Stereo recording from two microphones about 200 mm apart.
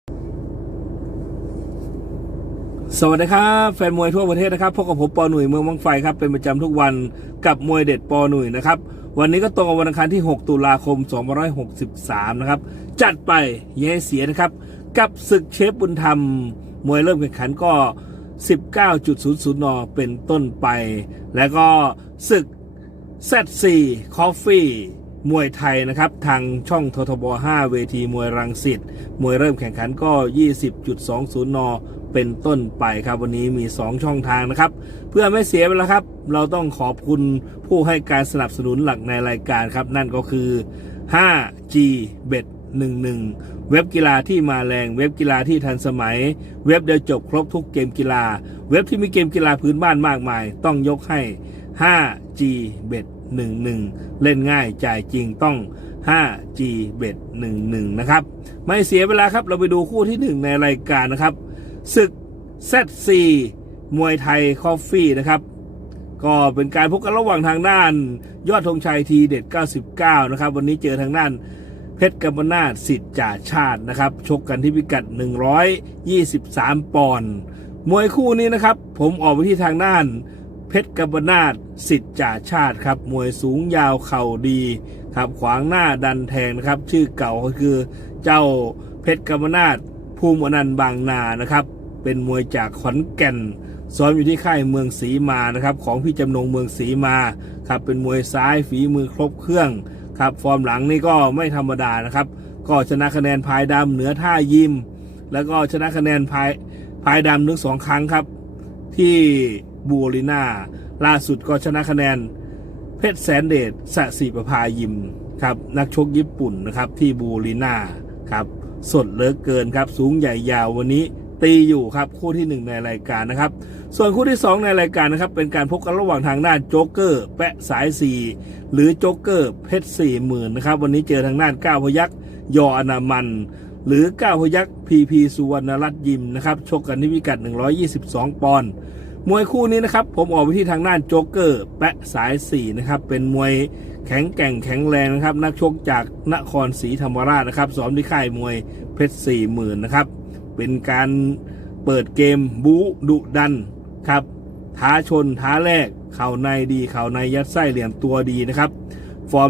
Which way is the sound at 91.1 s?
15° right (ahead or behind).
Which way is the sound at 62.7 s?
15° right (ahead or behind).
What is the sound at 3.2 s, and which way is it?
A man's voice, 15° right (ahead or behind).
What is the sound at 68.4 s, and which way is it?
Speech, 15° right (ahead or behind).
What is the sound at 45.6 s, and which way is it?
A man's voice, 15° right (ahead or behind).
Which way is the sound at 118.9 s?
20° right (ahead or behind).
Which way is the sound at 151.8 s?
20° right (ahead or behind).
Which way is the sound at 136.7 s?
15° right (ahead or behind).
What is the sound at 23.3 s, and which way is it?
A man's voice, 15° right (ahead or behind).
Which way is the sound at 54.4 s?
15° right (ahead or behind).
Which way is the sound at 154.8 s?
15° right (ahead or behind).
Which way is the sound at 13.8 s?
15° right (ahead or behind).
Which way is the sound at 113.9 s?
15° right (ahead or behind).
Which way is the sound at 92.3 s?
20° right (ahead or behind).